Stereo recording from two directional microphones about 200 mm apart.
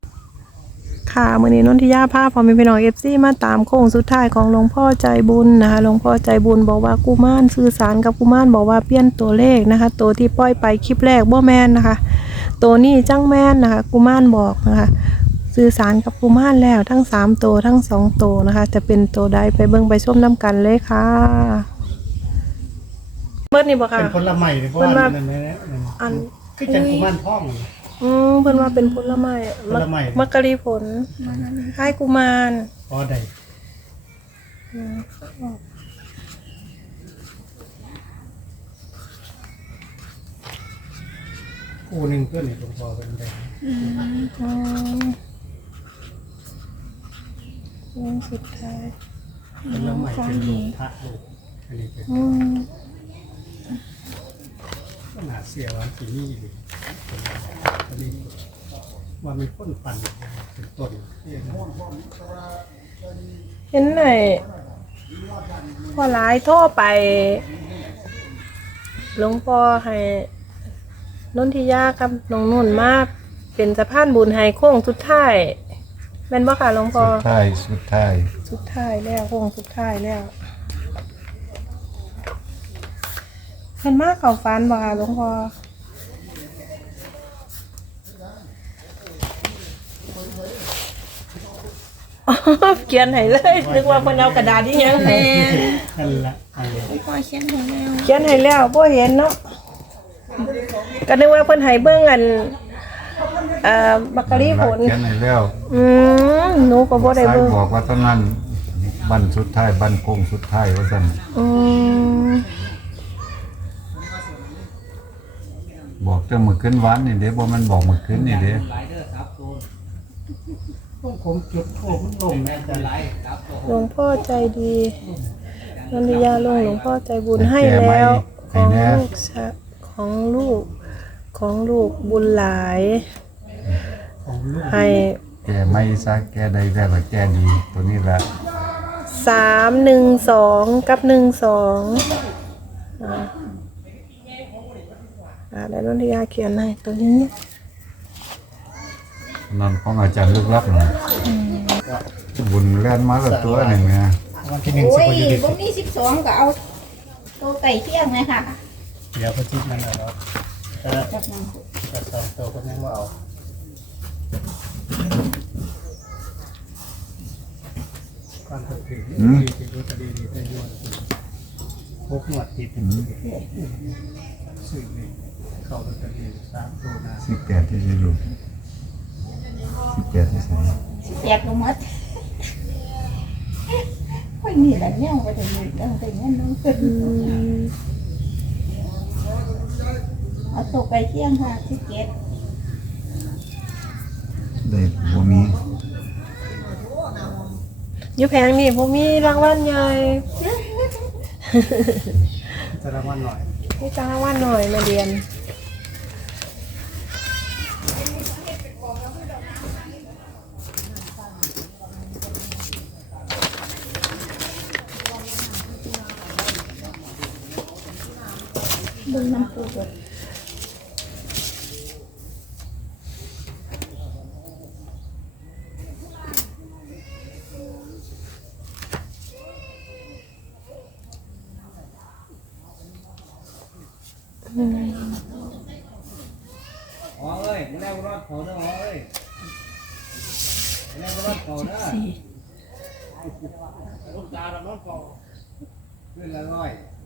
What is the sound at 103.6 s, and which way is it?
Speech, 5° left (ahead or behind).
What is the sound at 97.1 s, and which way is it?
Singing, 55° right (ahead or behind).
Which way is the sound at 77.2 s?
25° right (ahead or behind).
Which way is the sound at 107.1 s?
15° right (ahead or behind).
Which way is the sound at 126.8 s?
10° right (ahead or behind).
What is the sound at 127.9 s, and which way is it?
Speech, 20° right (ahead or behind).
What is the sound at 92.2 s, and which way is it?
A woman's voice, 5° left (ahead or behind).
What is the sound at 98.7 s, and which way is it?
Speech, 20° left (ahead or behind).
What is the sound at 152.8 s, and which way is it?
Speech, 5° right (ahead or behind).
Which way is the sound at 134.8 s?
5° right (ahead or behind).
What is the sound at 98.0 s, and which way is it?
Speech, 5° right (ahead or behind).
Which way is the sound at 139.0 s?
10° right (ahead or behind).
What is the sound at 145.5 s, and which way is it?
A woman's voice, 5° right (ahead or behind).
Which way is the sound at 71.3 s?
5° right (ahead or behind).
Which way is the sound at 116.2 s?
20° right (ahead or behind).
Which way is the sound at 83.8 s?
10° left (ahead or behind).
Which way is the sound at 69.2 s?
Centre (ahead or behind).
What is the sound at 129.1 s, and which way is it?
Speech, 5° right (ahead or behind).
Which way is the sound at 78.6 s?
5° left (ahead or behind).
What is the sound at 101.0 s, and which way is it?
Speech, 5° left (ahead or behind).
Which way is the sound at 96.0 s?
35° left (ahead or behind).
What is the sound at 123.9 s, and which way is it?
Speech, 5° right (ahead or behind).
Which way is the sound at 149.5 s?
15° right (ahead or behind).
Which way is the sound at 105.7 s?
Centre (ahead or behind).